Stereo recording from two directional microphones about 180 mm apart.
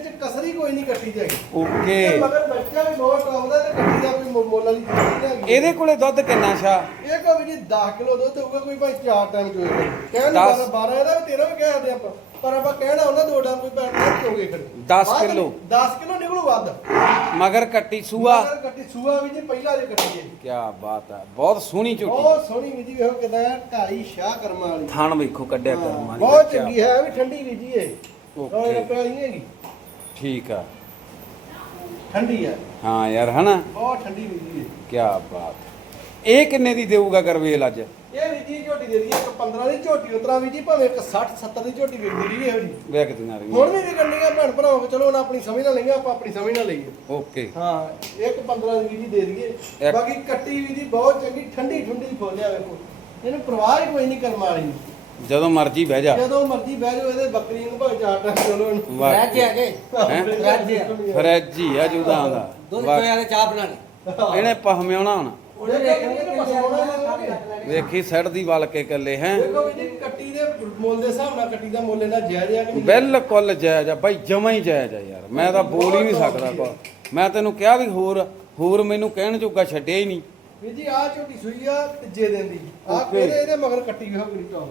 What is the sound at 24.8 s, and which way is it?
A man's voice, 10° left (ahead or behind).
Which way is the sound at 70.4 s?
30° left (ahead or behind).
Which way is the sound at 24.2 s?
40° left (ahead or behind).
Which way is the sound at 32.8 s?
5° left (ahead or behind).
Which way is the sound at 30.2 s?
5° left (ahead or behind).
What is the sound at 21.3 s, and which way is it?
A man's voice, centre (ahead or behind).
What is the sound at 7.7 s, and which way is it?
A man's voice, 60° left (ahead or behind).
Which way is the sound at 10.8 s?
45° left (ahead or behind).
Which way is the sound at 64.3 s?
10° left (ahead or behind).